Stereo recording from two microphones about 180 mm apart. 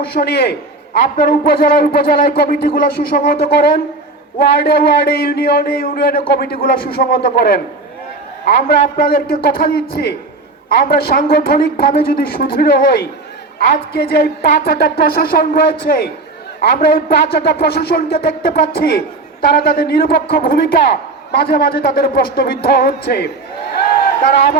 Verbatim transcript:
নিয়ে আপনার উপজেলায় উপজেলায় কমিটিগুলো সুসংহত করেন, ওয়ার্ডে ওয়ার্ডে ইউনিয়নে ইউনিয়নে কমিটিগুলো সুসংহত করেন। আমরা আপনাদেরকে কথা দিচ্ছি, আমরা সাংগঠনিকভাবে যদি সুদৃঢ় হই, আজকে যে পাঁচটা প্রশাসন রয়েছে, আমরা এই পাঁচটা প্রশাসনকে দেখতে পাচ্ছি তারা তাদের নিরপেক্ষ ভূমিকা মাঝে মাঝে তাদের প্রশ্নবিদ্ধ হচ্ছে। তারা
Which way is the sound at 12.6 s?
55° left (ahead or behind).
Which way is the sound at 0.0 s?
60° left (ahead or behind).